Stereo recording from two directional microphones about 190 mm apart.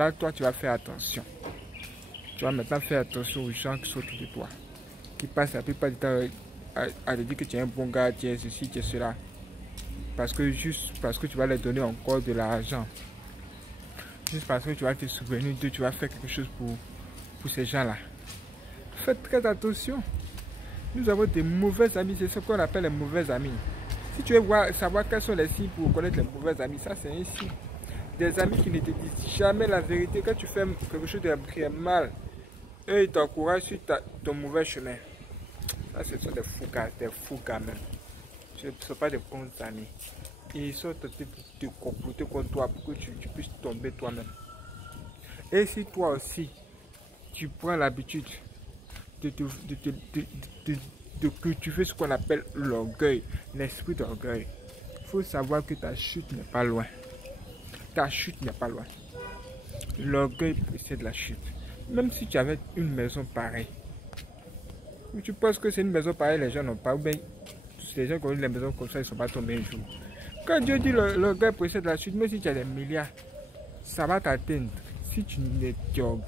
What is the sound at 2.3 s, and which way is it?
Speech, 5° right (ahead or behind).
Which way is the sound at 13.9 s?
10° right (ahead or behind).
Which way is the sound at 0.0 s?
5° right (ahead or behind).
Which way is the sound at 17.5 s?
5° right (ahead or behind).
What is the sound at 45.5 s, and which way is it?
Speech, 15° right (ahead or behind).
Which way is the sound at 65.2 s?
10° right (ahead or behind).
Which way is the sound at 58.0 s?
10° right (ahead or behind).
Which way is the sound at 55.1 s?
15° right (ahead or behind).